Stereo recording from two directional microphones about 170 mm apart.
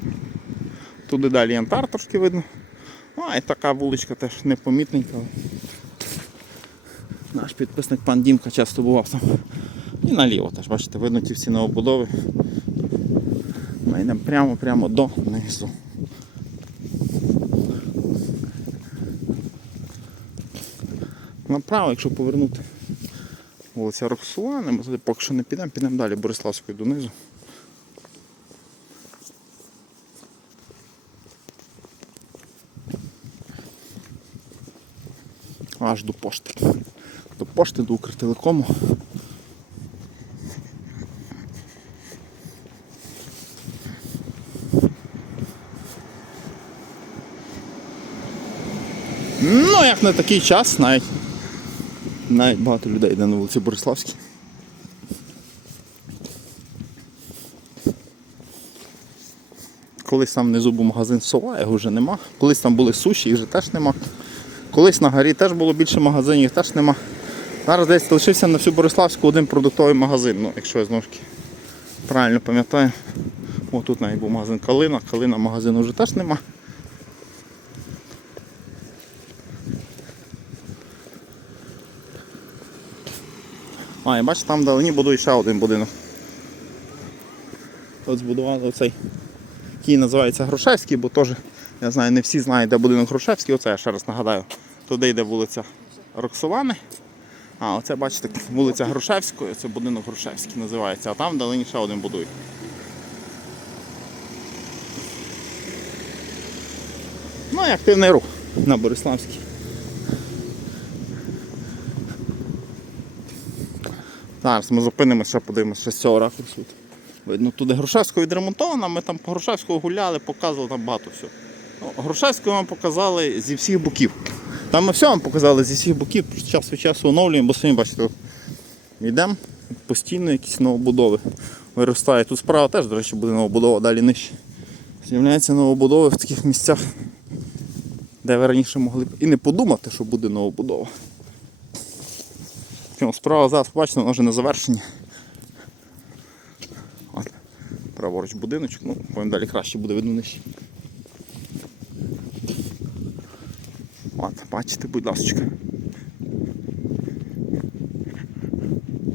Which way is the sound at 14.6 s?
20° right (ahead or behind).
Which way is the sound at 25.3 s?
10° left (ahead or behind).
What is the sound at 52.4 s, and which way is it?
Speech, 55° right (ahead or behind).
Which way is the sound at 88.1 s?
50° right (ahead or behind).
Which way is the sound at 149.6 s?
55° right (ahead or behind).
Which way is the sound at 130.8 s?
35° right (ahead or behind).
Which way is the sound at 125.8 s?
40° right (ahead or behind).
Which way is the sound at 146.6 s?
15° right (ahead or behind).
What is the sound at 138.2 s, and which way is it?
Speech, 5° right (ahead or behind).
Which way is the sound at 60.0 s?
15° right (ahead or behind).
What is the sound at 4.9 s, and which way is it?
Speech, 40° right (ahead or behind).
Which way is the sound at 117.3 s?
55° right (ahead or behind).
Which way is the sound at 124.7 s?
30° right (ahead or behind).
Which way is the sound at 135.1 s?
40° right (ahead or behind).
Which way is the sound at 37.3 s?
30° right (ahead or behind).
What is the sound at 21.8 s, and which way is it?
Speech, 60° right (ahead or behind).